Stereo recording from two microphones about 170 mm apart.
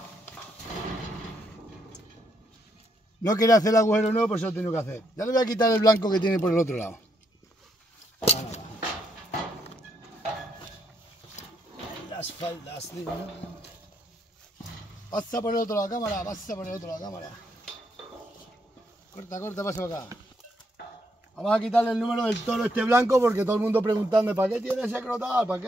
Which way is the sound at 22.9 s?
15° right (ahead or behind).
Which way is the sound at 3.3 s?
20° left (ahead or behind).